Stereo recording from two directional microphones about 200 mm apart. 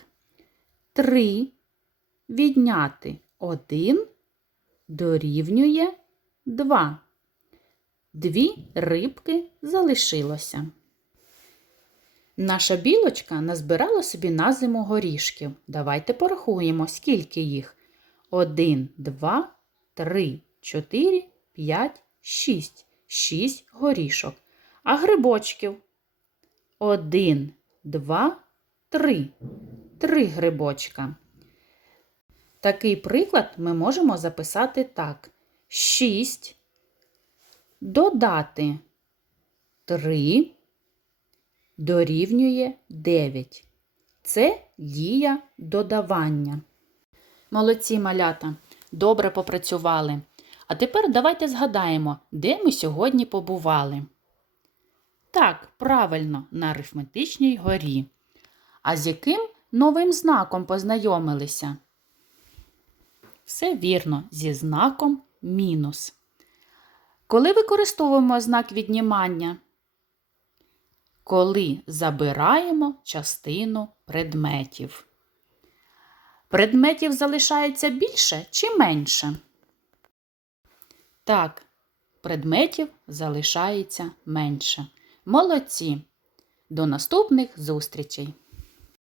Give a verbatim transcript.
три відняти один дорівнює два. Дві рибки залишилося. Наша білочка назбирала собі на зиму горішків. Давайте порахуємо, скільки їх. один, два, три, чотири, п'ять, шість. шість горішок. А грибочків? один, два, три. три грибочка. Такий приклад ми можемо записати так. шість додати три дорівнює дев'ять. Це дія додавання. Молодці, малята! Добре попрацювали. А тепер давайте згадаємо, де ми сьогодні побували. Так, правильно, на Арифметичній горі. А з яким новим знаком познайомилися? Все вірно, зі знаком мінус. Коли використовуємо знак віднімання? Коли забираємо частину предметів. Предметів залишається більше чи менше? Так, предметів залишається менше. Молодці! До наступних зустрічей!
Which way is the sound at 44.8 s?
15° right (ahead or behind).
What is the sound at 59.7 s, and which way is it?
A woman's voice, 15° right (ahead or behind).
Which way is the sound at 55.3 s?
40° right (ahead or behind).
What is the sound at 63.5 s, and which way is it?
Speech, 25° right (ahead or behind).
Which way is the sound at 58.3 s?
20° right (ahead or behind).